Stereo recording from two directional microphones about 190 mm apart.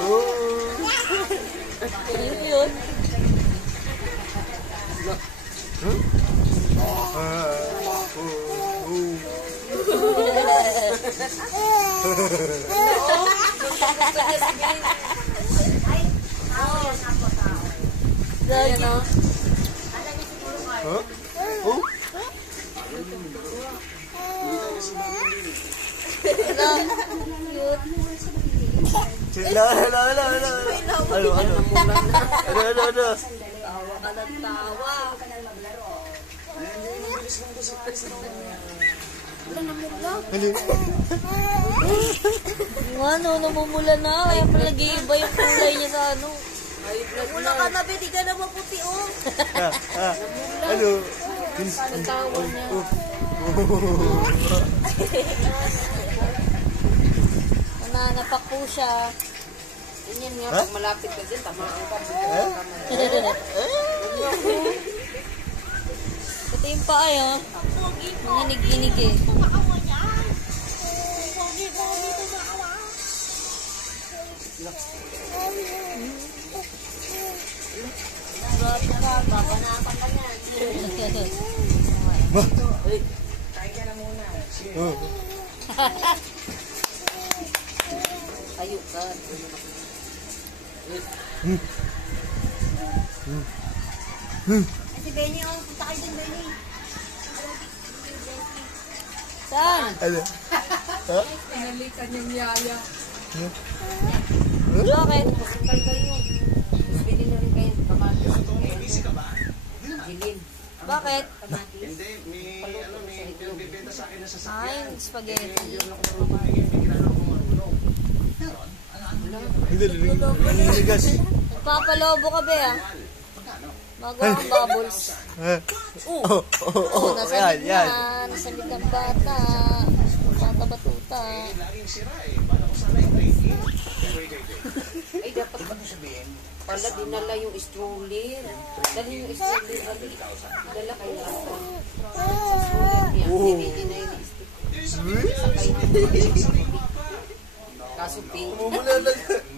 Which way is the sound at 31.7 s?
25° left (ahead or behind).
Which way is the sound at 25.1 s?
20° left (ahead or behind).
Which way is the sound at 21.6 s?
20° left (ahead or behind).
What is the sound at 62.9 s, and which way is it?
Speech, 25° left (ahead or behind).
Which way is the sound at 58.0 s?
25° left (ahead or behind).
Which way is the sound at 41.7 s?
25° left (ahead or behind).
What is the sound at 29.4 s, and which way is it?
Speech, 15° left (ahead or behind).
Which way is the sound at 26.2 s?
20° left (ahead or behind).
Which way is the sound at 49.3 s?
20° left (ahead or behind).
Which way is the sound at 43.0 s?
25° left (ahead or behind).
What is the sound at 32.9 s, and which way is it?
A man's voice, 10° left (ahead or behind).